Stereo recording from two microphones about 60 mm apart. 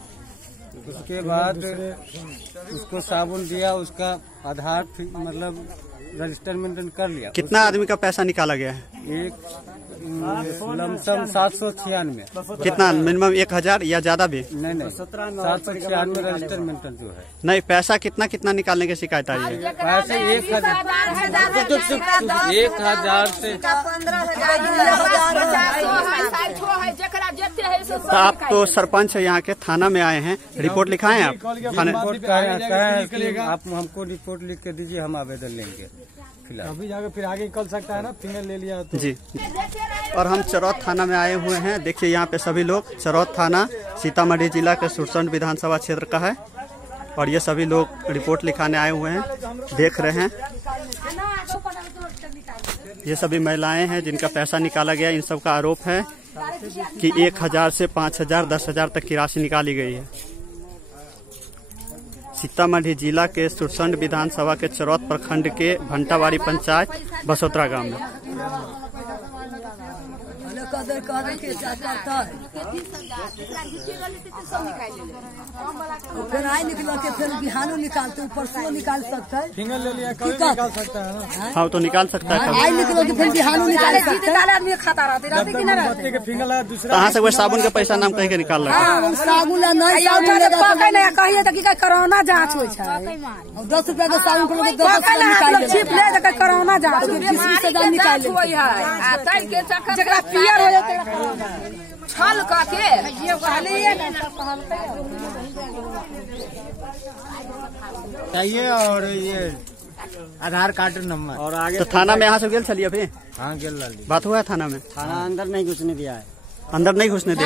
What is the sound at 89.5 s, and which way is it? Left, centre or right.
A woman's voice, left.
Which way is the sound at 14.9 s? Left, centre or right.
Left.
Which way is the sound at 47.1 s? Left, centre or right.
Centre.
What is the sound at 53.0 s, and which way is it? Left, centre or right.
A man's voice, right.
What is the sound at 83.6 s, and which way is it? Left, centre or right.
A woman's voice, left.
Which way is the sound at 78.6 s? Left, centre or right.
Left.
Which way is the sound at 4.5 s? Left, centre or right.
Left.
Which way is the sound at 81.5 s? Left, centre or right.
Right.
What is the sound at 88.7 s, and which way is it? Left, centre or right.
A woman's voice, left.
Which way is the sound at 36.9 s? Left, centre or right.
Centre.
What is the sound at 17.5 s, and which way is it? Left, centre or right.
Speech, centre.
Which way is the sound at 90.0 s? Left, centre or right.
Centre.